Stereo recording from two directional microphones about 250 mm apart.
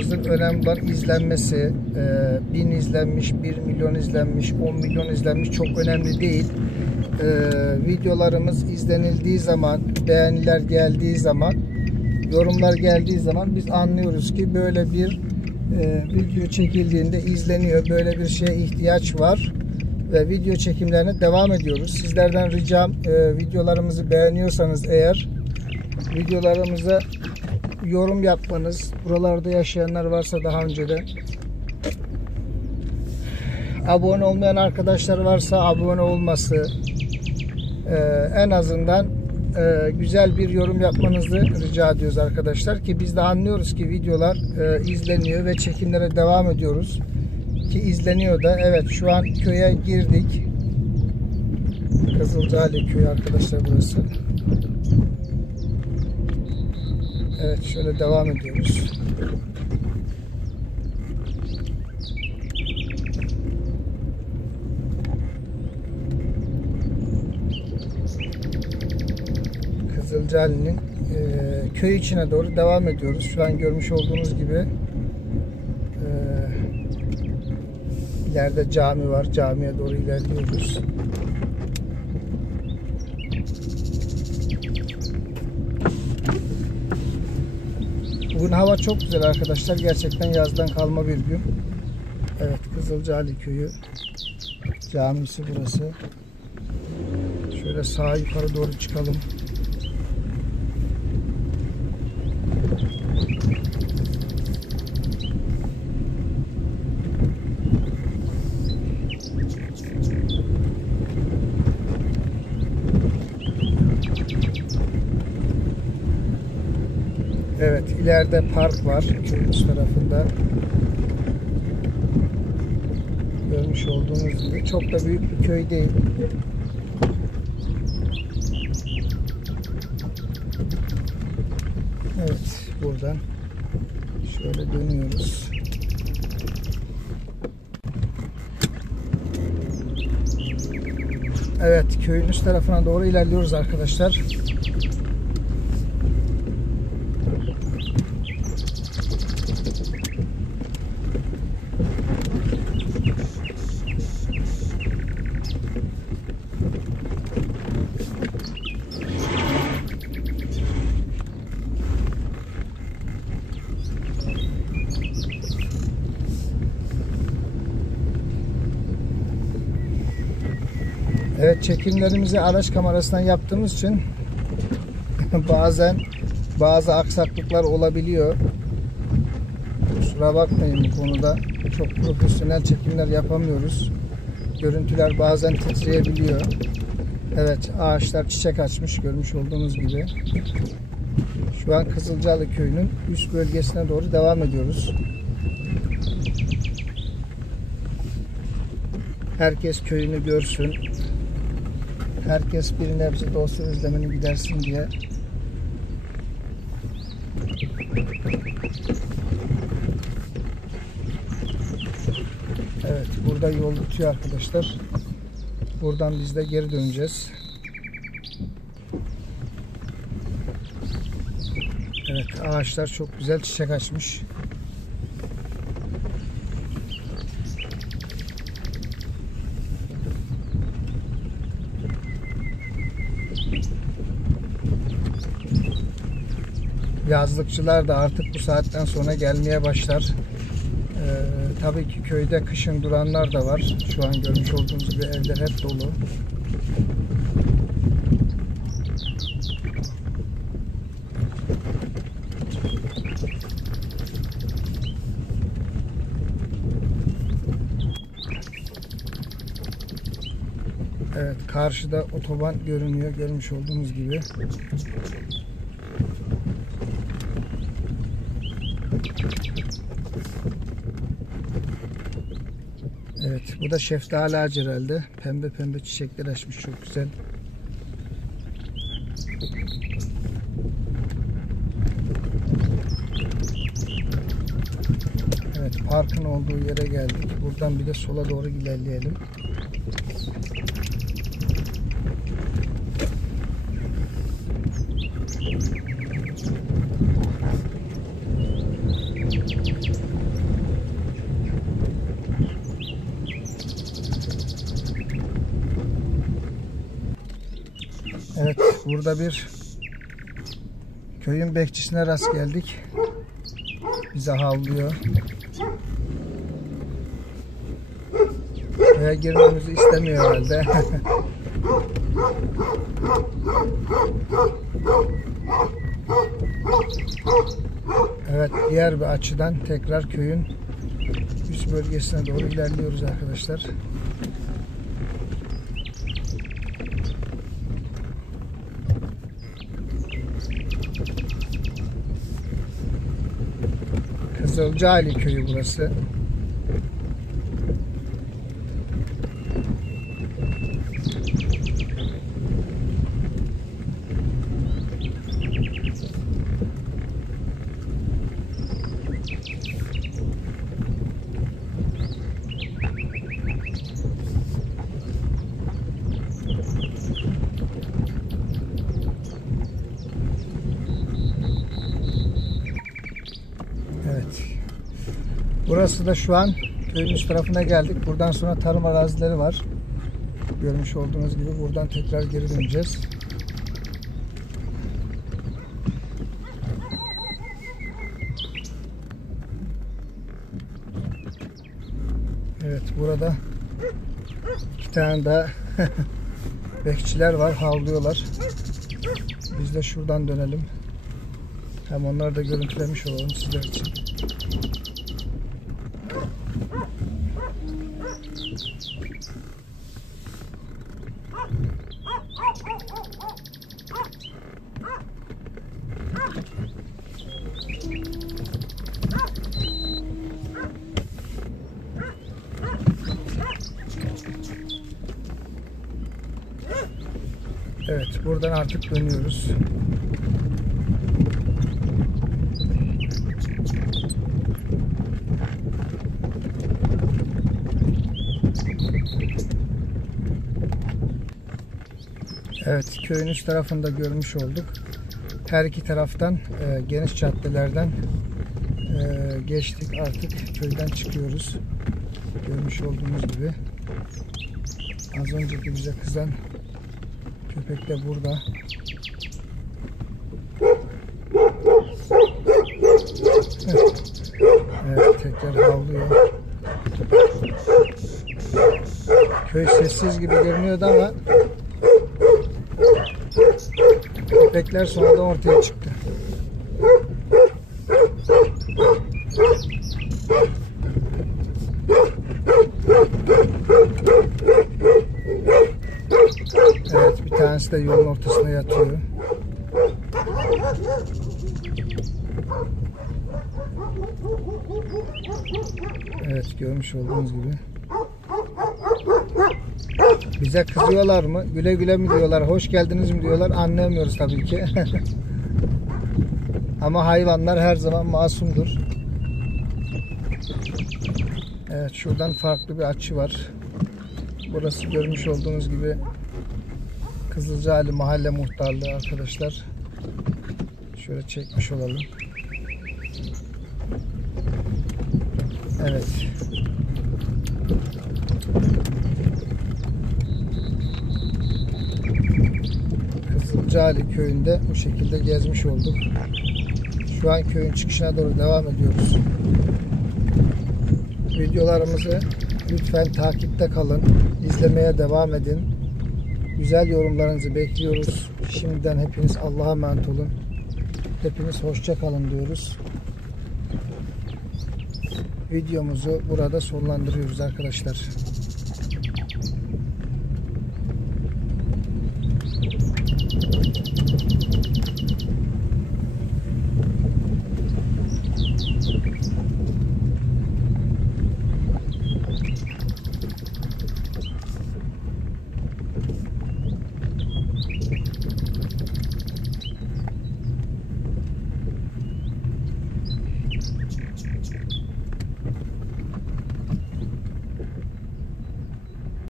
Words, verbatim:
Önemli olan izlenmesi. Ee, bin izlenmiş, bir milyon izlenmiş, on milyon izlenmiş çok önemli değil. Ee, videolarımız izlenildiği zaman, beğeniler geldiği zaman, yorumlar geldiği zaman biz anlıyoruz ki böyle bir e, video çekildiğinde izleniyor. Böyle bir şeye ihtiyaç var ve video çekimlerine devam ediyoruz. Sizlerden ricam e, videolarımızı beğeniyorsanız eğer videolarımıza yorum yapmanız, buralarda yaşayanlar varsa daha önceden, abone olmayan arkadaşlar varsa abone olması, e, en azından e, güzel bir yorum yapmanızı rica ediyoruz arkadaşlar ki biz de anlıyoruz ki videolar e, izleniyor ve çekimlere devam ediyoruz ki izleniyor da. Evet, şu an köye girdik. Kızılcaali köyü arkadaşlar burası. Evet, şöyle devam ediyoruz. Kızılcaali'nin e, köy içine doğru devam ediyoruz. Şu an görmüş olduğunuz gibi e, ileride cami var. Camiye doğru ilerliyoruz. Bugün hava çok güzel arkadaşlar. Gerçekten yazdan kalma bir gün. Evet, Kızılcaali köyü camisi burası. Şöyle sağa yukarı doğru çıkalım. Evet, ileride park var köyün üst tarafında. Görmüş olduğunuz gibi çok da büyük bir köy değil. Evet, buradan şöyle dönüyoruz. Evet, köyün üst tarafına doğru ilerliyoruz arkadaşlar. Evet, çekimlerimizi araç kamerasından yaptığımız için bazen bazı aksaklıklar olabiliyor. Kusura bakmayın, bu konuda çok profesyonel çekimler yapamıyoruz. Görüntüler bazen titreyebiliyor. Evet, ağaçlar çiçek açmış görmüş olduğunuz gibi. Şu an Kızılcalı köyünün üst bölgesine doğru devam ediyoruz. Herkes köyünü görsün. Herkes bir nebze de olsa özlemini gidersin diye. Evet, burada yol bitiyor arkadaşlar. Buradan biz de geri döneceğiz. Evet, ağaçlar çok güzel çiçek açmış. Yazlıkçılar da artık bu saatten sonra gelmeye başlar. Ee, tabii ki köyde kışın duranlar da var. Şu an görmüş olduğunuz gibi evler hep dolu. Evet, karşıda otoban görünüyor görmüş olduğunuz gibi. Evet, bu da şeftali ağacı herhalde. Pembe pembe çiçekler açmış, çok güzel. Evet, parkın olduğu yere geldik. Buradan bir de sola doğru ilerleyelim. Evet, burada bir Köyün bekçisine rast geldik. Bize havlıyor. Köye girmemizi istemiyor herhalde. Evet, diğer bir açıdan tekrar köyün üst bölgesine doğru ilerliyoruz arkadaşlar. Kızılcaali köyü burası. Burası da şu an köyün üst tarafına geldik. Buradan sonra tarım arazileri var. Görmüş olduğunuz gibi buradan tekrar geri döneceğiz. Evet, burada iki tane daha bekçiler var, havlıyorlar. Biz de şuradan dönelim. Hem onları da görüntülemiş olalım sizler için. Evet, buradan artık dönüyoruz. Evet, köyün üst tarafında görmüş olduk. Her iki taraftan e, geniş caddelerden e, geçtik, artık köyden çıkıyoruz. Görmüş olduğunuz gibi. Az önceki bize kızan köpek de burada. Evet, tekrar havlıyor. Köy sessiz gibi görünüyordu ama köpekler sonradan ortaya çıktı. Evet, bir tanesi de yolun ortasına yatıyor. Evet, görmüş olduğunuz gibi. Bize kızıyorlar mı? Güle güle mi diyorlar? Hoş geldiniz mi diyorlar? Anlayamıyoruz tabii ki. Ama hayvanlar her zaman masumdur. Evet, şuradan farklı bir açı var. Burası görmüş olduğunuz gibi Kızılcaali Mahalle Muhtarlığı arkadaşlar. Şöyle çekmiş olalım. Evet. Kızılcaali köyünde bu şekilde gezmiş olduk. Şu an köyün çıkışına doğru devam ediyoruz. Videolarımızı lütfen takipte kalın. İzlemeye devam edin. Güzel yorumlarınızı bekliyoruz. Şimdiden hepiniz Allah'a emanet olun. Hepiniz hoşça kalın diyoruz. Videomuzu burada sonlandırıyoruz arkadaşlar.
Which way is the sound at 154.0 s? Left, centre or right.
Centre.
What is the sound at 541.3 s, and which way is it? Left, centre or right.
Speech, centre.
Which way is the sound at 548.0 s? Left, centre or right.
Centre.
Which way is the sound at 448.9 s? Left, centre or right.
Centre.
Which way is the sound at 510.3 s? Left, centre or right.
Centre.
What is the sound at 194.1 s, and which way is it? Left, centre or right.
Speech, centre.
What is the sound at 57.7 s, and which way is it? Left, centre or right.
Speech, centre.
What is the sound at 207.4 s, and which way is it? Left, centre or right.
Bird, centre.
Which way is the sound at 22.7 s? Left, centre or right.
Centre.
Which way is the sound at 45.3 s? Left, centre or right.
Centre.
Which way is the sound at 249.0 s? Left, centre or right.
Centre.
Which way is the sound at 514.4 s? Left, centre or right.
Centre.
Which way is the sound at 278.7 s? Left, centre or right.
Centre.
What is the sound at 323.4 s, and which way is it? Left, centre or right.
Bow-wow, centre.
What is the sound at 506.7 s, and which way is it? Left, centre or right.
Speech, centre.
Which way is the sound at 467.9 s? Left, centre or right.
Centre.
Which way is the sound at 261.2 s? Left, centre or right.
Centre.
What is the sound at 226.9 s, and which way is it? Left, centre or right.
Chicken, centre.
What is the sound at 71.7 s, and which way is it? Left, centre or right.
Speech, centre.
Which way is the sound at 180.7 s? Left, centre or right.
Centre.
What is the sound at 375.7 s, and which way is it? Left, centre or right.
Speech, centre.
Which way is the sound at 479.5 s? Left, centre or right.
Centre.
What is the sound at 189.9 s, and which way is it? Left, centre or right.
Speech, centre.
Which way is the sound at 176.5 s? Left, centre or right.
Centre.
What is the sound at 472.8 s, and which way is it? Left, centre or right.
Dog, right.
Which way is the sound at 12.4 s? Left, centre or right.
Centre.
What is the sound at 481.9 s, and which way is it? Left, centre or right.
Dog, right.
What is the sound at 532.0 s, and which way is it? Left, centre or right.
Bird, centre.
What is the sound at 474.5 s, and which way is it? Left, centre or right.
Speech, centre.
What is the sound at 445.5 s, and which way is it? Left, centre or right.
Speech, centre.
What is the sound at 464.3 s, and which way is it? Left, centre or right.
Dog, right.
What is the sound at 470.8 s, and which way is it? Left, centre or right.
Speech, right.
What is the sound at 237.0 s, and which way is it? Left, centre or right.
Speech, centre.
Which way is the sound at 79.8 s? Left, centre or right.
Centre.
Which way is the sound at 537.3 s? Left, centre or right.
Centre.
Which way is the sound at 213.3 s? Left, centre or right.
Centre.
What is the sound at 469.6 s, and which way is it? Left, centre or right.
Bow-wow, right.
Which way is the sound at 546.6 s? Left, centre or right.
Centre.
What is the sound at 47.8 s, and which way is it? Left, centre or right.
Speech, centre.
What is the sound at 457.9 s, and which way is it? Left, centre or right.
Chirp, centre.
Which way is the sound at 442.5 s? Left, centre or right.
Centre.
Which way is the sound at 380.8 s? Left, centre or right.
Centre.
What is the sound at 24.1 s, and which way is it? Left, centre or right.
Speech, centre.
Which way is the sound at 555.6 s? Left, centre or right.
Centre.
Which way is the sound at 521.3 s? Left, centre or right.
Centre.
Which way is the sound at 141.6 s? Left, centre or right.
Centre.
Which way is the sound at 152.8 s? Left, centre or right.
Centre.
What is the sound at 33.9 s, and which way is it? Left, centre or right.
Speech, centre.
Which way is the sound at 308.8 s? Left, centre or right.
Centre.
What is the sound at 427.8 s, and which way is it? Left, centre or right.
Speech, centre.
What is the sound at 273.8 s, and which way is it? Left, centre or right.
Speech, centre.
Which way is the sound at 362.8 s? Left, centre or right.
Centre.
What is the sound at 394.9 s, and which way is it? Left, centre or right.
Speech, centre.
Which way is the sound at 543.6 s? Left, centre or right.
Centre.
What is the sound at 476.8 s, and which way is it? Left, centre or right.
Dog, right.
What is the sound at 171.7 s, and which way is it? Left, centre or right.
Speech, centre.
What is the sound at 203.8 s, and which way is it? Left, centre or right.
Speech, centre.